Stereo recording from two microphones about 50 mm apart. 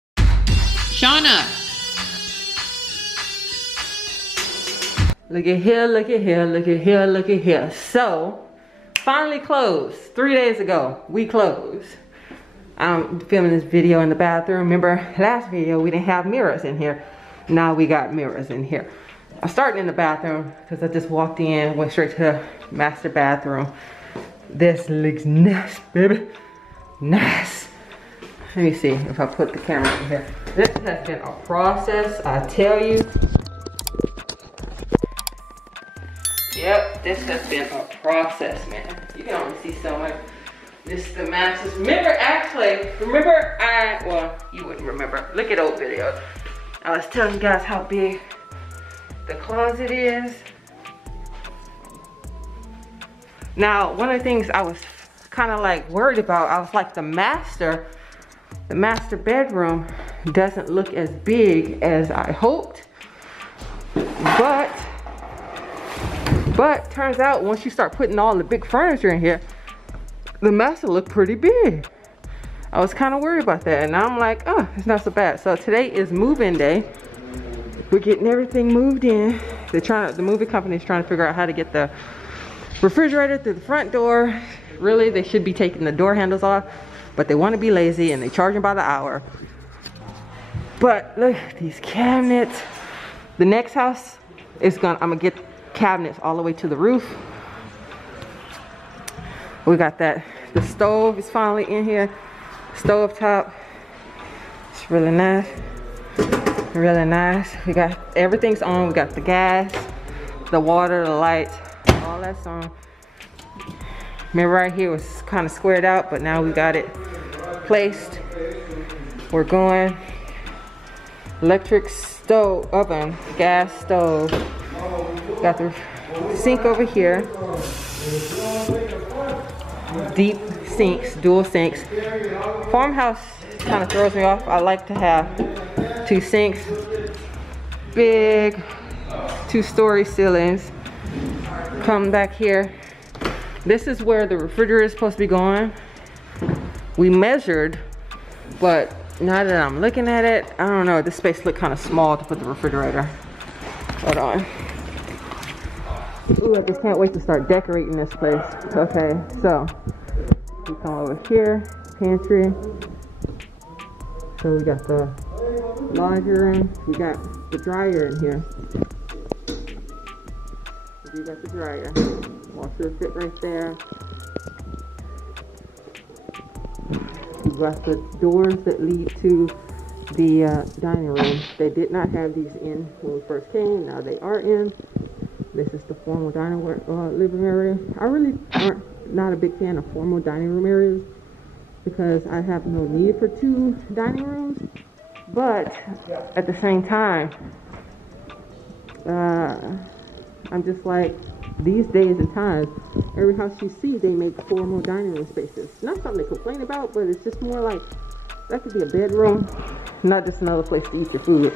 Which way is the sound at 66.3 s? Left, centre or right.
Centre.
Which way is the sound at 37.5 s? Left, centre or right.
Centre.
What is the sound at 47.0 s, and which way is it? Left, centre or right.
Speech, centre.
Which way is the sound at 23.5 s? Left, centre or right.
Centre.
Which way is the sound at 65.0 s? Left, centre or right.
Centre.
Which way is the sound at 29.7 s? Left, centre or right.
Centre.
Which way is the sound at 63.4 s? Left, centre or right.
Centre.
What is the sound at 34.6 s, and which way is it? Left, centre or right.
Clip-clop, left.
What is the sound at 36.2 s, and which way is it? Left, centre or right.
Bicycle bell, centre.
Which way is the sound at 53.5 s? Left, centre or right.
Centre.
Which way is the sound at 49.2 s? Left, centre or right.
Centre.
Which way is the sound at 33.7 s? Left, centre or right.
Centre.